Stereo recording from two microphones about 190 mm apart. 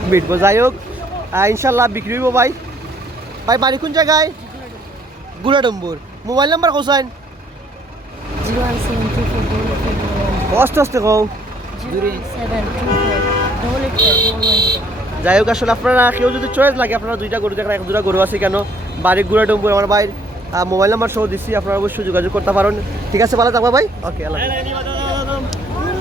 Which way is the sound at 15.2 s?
5° right (ahead or behind).